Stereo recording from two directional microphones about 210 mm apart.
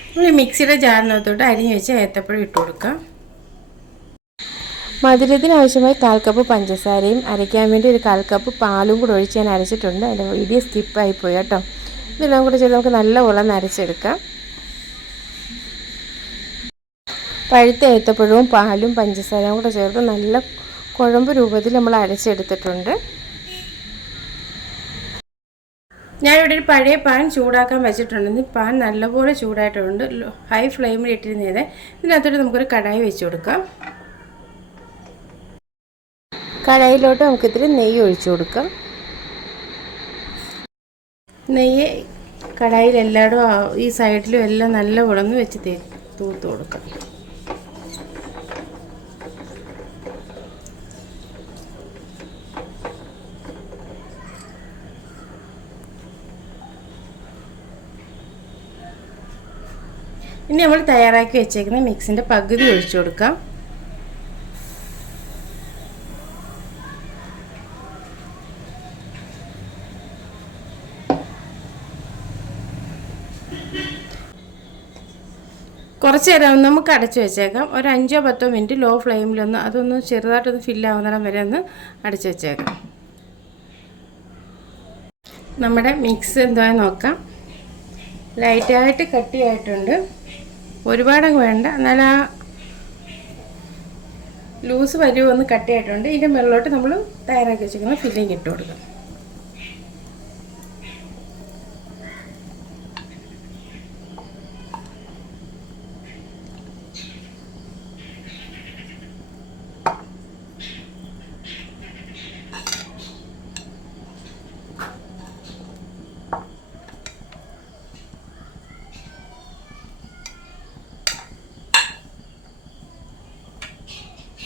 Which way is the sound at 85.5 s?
55° right (ahead or behind).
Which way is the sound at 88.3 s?
50° right (ahead or behind).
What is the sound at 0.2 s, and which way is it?
A woman's voice, 50° right (ahead or behind).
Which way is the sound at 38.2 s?
Centre (ahead or behind).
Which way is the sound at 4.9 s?
20° right (ahead or behind).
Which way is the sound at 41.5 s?
45° right (ahead or behind).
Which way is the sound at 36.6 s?
15° right (ahead or behind).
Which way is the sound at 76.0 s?
50° right (ahead or behind).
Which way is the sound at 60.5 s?
50° right (ahead or behind).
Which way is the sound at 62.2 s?
45° right (ahead or behind).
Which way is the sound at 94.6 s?
50° right (ahead or behind).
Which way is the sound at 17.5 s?
15° right (ahead or behind).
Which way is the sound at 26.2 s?
55° right (ahead or behind).